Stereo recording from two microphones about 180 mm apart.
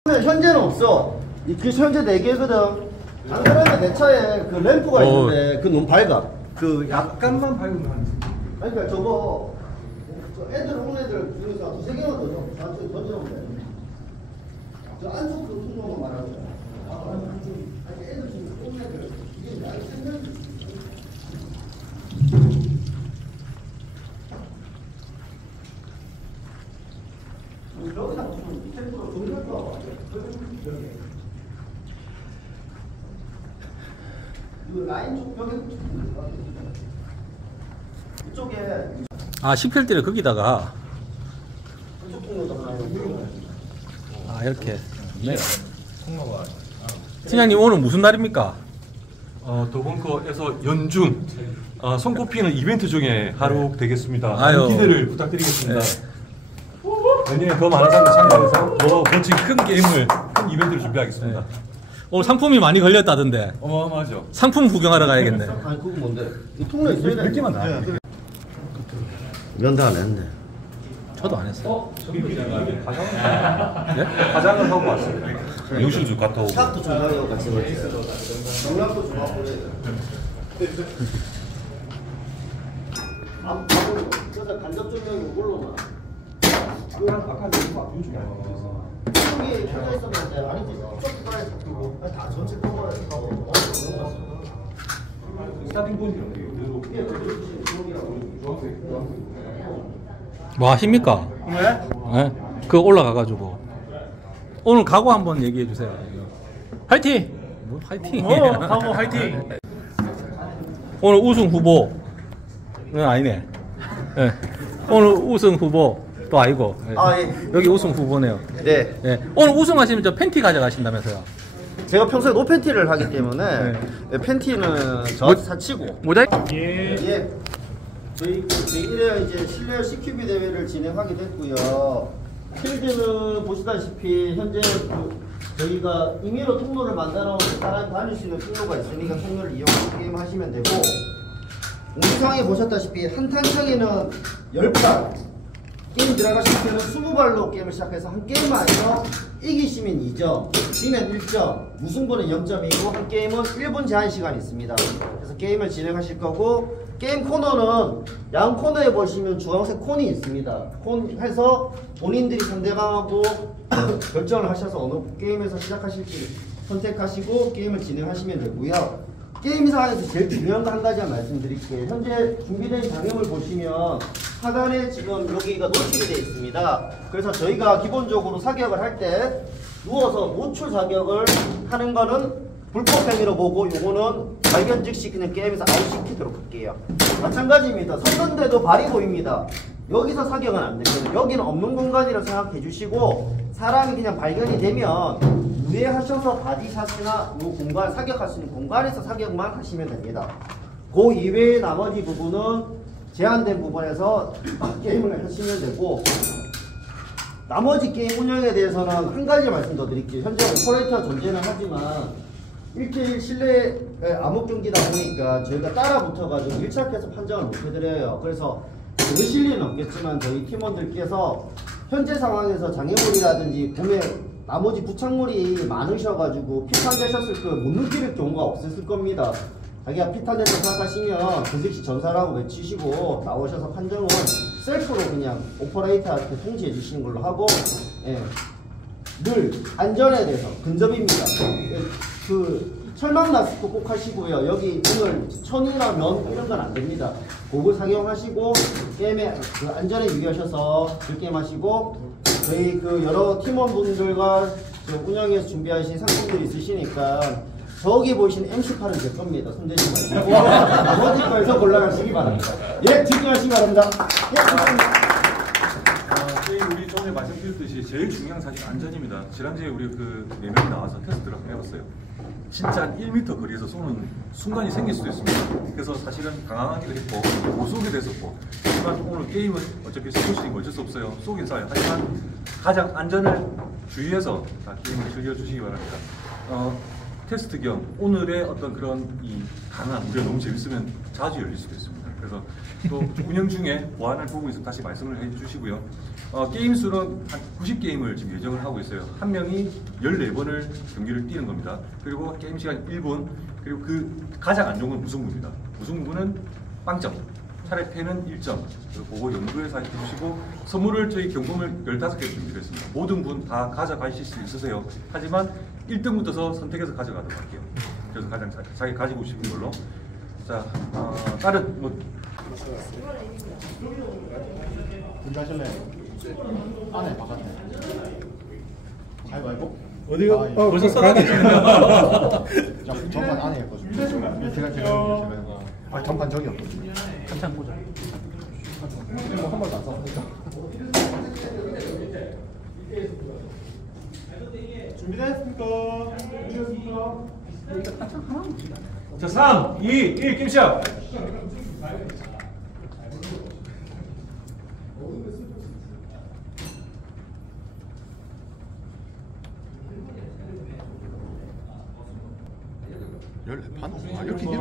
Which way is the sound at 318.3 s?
10° right (ahead or behind).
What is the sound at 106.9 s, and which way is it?
A man's voice, centre (ahead or behind).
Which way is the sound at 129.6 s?
20° left (ahead or behind).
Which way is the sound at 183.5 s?
5° left (ahead or behind).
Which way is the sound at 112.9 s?
5° right (ahead or behind).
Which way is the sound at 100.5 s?
Centre (ahead or behind).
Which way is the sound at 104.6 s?
Centre (ahead or behind).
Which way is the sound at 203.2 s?
20° left (ahead or behind).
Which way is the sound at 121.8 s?
10° right (ahead or behind).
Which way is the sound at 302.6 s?
5° right (ahead or behind).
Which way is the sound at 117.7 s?
20° right (ahead or behind).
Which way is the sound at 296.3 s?
5° right (ahead or behind).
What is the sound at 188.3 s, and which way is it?
A man's voice, 5° left (ahead or behind).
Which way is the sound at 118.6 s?
Centre (ahead or behind).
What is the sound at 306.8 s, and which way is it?
Speech, 10° right (ahead or behind).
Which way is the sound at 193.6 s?
15° left (ahead or behind).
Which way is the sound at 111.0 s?
Centre (ahead or behind).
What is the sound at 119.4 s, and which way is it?
Speech, 20° right (ahead or behind).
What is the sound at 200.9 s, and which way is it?
A man's voice, 10° left (ahead or behind).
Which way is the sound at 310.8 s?
5° right (ahead or behind).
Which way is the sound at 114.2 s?
Centre (ahead or behind).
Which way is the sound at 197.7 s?
10° left (ahead or behind).